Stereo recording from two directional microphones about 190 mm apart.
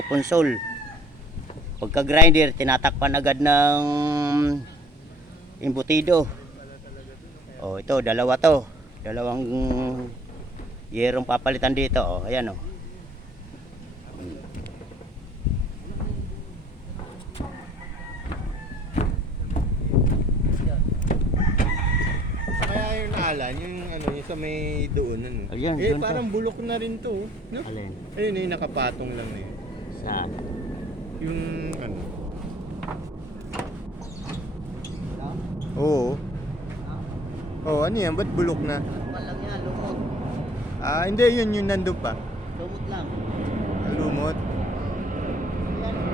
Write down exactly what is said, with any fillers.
Console. Pagka grinder, tinatakpan agad ng embutido. Oh, ito dalawa to. Dalawang yerong papalitan dito. Oh, ayan oh. Kaya yung naalan, yung ano, yung sa may doon ano. Ayan, eh doon parang to. Bulok na rin to, no? Alin? Ayun eh, nakapatong lang na yun. Saan? Yung ano. Oo. Oh, ano yan? Ba't bulok na? Lakpan lang yan, lumot. Ah, hindi, yun yung nandun pa. Lumot lang. Lumot?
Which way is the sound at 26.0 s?
55° right (ahead or behind).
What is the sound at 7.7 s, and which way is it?
Speech, 15° right (ahead or behind).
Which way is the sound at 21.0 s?
45° left (ahead or behind).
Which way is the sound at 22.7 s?
45° right (ahead or behind).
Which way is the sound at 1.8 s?
15° right (ahead or behind).